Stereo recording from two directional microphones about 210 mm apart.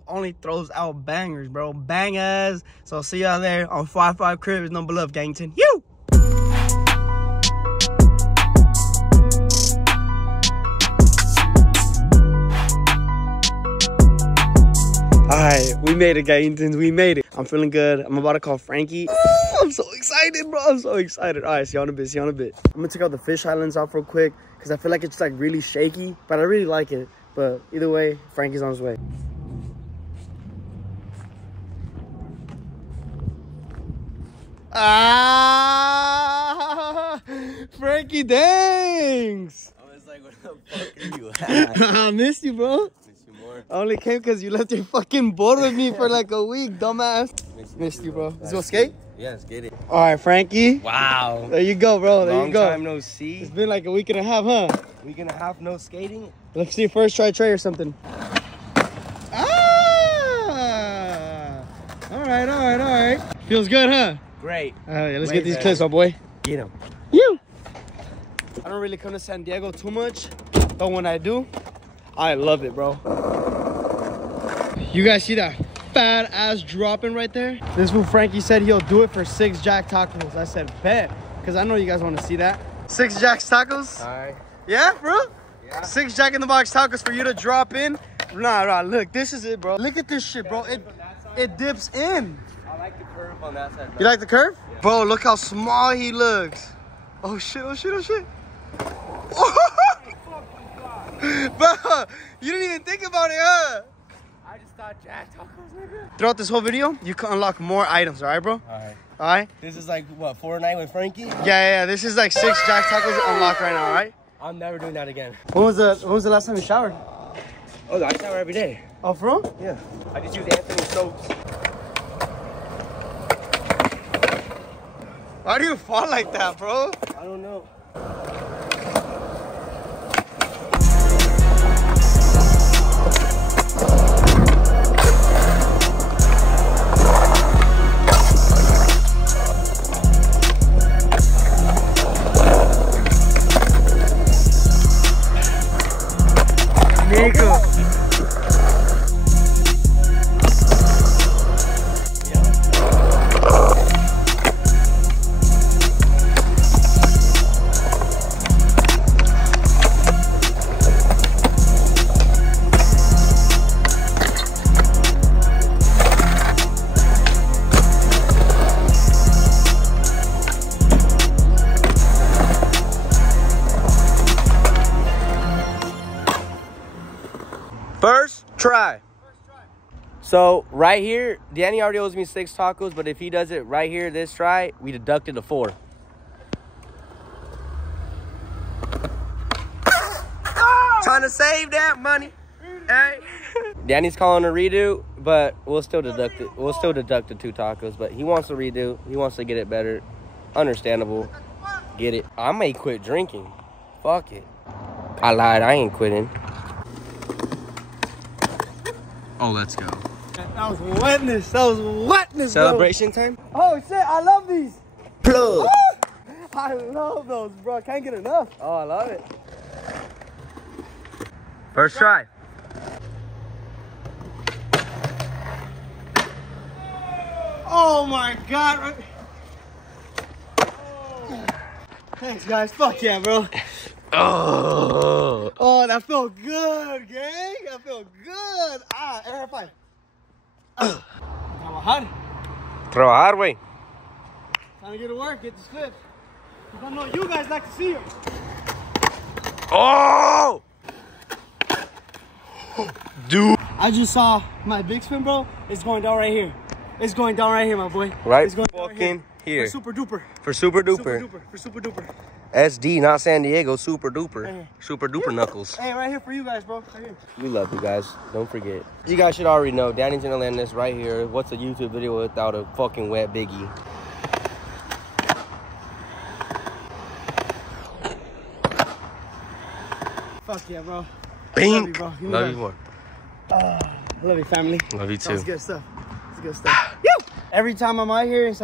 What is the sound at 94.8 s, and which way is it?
Speech, centre (ahead or behind).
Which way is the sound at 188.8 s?
5° left (ahead or behind).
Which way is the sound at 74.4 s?
Centre (ahead or behind).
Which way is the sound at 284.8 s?
5° right (ahead or behind).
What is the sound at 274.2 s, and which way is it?
Skateboard, centre (ahead or behind).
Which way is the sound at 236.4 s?
5° left (ahead or behind).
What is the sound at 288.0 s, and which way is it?
Speech, centre (ahead or behind).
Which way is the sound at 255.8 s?
30° left (ahead or behind).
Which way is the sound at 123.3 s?
Centre (ahead or behind).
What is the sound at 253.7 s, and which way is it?
Speech, 30° left (ahead or behind).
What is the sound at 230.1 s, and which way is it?
Chop, centre (ahead or behind).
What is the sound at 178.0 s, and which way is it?
Speech, 5° left (ahead or behind).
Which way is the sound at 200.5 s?
5° left (ahead or behind).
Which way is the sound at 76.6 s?
5° left (ahead or behind).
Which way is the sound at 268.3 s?
5° left (ahead or behind).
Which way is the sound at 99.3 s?
Centre (ahead or behind).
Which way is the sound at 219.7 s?
Centre (ahead or behind).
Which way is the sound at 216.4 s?
Centre (ahead or behind).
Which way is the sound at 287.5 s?
20° left (ahead or behind).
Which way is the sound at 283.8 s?
40° right (ahead or behind).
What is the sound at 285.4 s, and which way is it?
Speech, 15° left (ahead or behind).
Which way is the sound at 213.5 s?
5° left (ahead or behind).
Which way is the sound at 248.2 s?
5° left (ahead or behind).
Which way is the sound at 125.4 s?
Centre (ahead or behind).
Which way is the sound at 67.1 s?
Centre (ahead or behind).